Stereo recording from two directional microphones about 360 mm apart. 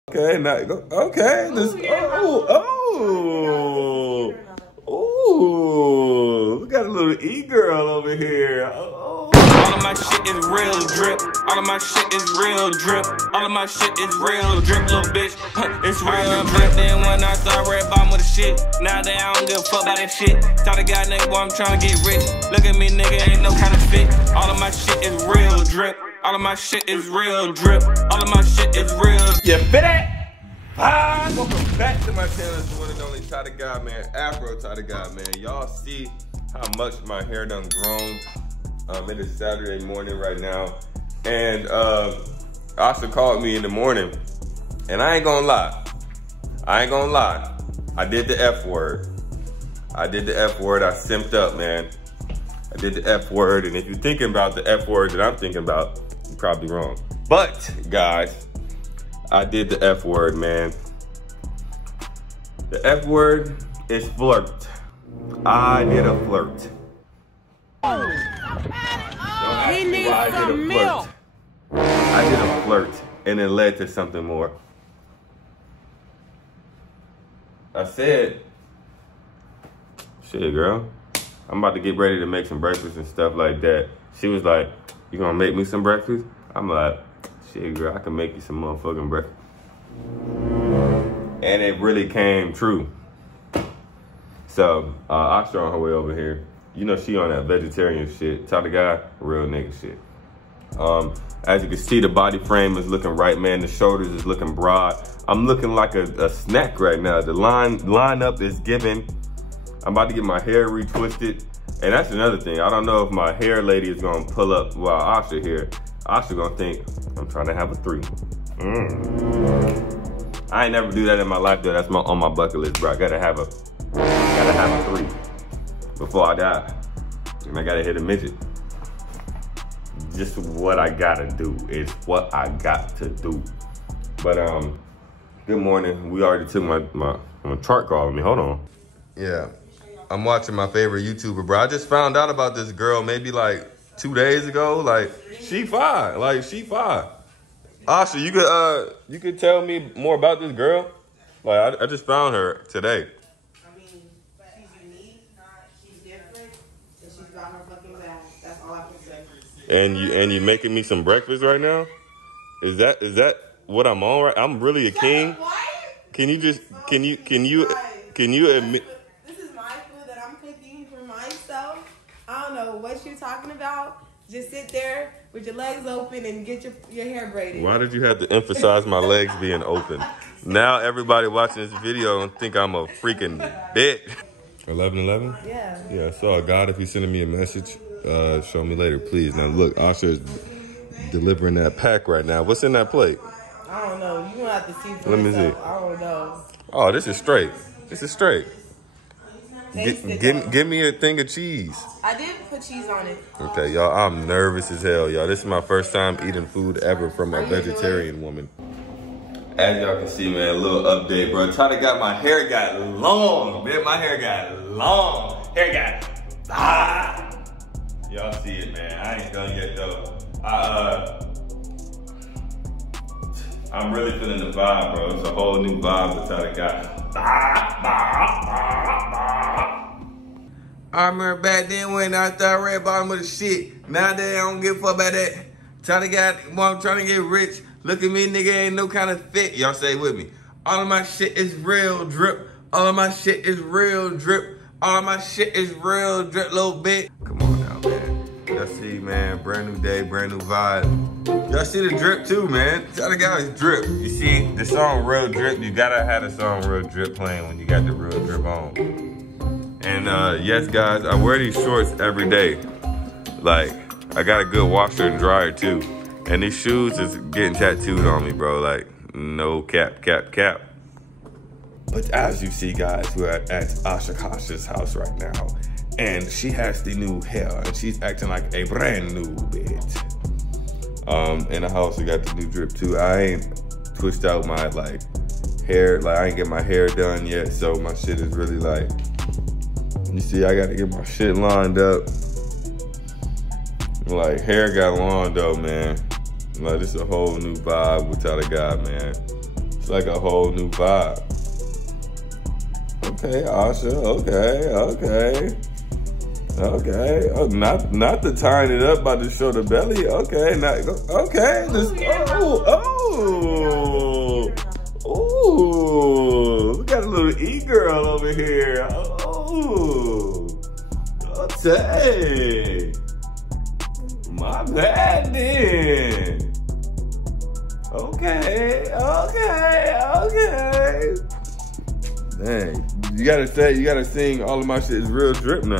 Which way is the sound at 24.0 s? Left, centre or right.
Centre.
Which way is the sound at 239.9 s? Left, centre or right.
Centre.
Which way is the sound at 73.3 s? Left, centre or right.
Centre.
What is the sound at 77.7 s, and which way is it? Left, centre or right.
A man's voice, centre.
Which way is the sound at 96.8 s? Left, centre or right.
Centre.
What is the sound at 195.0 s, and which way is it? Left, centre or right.
A woman's voice, right.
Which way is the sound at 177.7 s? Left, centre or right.
Right.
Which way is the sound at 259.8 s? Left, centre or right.
Centre.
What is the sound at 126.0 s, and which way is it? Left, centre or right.
Speech, centre.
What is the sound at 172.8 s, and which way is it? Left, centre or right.
A woman's voice, centre.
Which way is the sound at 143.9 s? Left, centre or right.
Centre.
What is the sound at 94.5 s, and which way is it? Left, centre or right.
Speech, centre.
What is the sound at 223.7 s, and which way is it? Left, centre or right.
A man's voice, centre.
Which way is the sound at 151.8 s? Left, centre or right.
Centre.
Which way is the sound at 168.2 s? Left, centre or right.
Right.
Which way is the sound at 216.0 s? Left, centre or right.
Centre.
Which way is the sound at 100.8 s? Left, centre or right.
Centre.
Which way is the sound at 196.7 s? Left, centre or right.
Centre.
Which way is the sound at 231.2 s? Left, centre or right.
Centre.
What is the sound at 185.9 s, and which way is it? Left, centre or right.
A man's voice, right.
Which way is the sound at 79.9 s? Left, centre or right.
Centre.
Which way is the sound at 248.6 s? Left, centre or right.
Centre.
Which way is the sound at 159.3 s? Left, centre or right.
Right.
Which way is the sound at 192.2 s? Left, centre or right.
Right.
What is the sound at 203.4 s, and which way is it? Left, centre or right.
Speech, centre.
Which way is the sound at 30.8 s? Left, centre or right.
Centre.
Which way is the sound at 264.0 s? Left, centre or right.
Centre.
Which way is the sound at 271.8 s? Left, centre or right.
Centre.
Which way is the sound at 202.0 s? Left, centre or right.
Right.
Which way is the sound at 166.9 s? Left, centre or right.
Right.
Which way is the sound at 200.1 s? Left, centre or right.
Centre.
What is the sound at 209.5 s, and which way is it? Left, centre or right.
A man's voice, centre.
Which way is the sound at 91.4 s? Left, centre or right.
Centre.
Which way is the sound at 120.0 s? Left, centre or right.
Centre.